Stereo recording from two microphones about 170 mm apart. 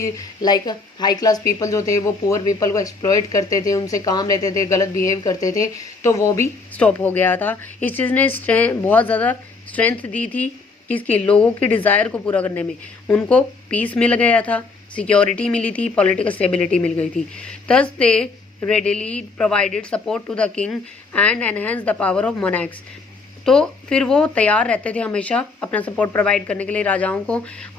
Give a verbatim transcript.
Like high class people जो थे वो पुअर पीपल को एक्सप्लॉइट करते थे, उनसे काम लेते थे, गलत बिहेव करते थे, तो वो भी स्टॉप हो गया था। इस चीज़ ने स्ट्रेंथ बहुत ज़्यादा स्ट्रेंथ दी थी किसकी, लोगों की डिज़ायर को पूरा करने में। उनको पीस मिल गया था, सिक्योरिटी मिली थी, पॉलिटिकल स्टेबिलिटी मिल गई थी। Thus they readily provided support to the king and enhance the power of monarchs. तो फिर वो तैयार रहते थे हमेशा अपना सपोर्ट प्रोवाइड करने के लिए राजाओं को,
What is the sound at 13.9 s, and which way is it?
Speech, 10° left (ahead or behind).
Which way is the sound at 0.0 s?
25° left (ahead or behind).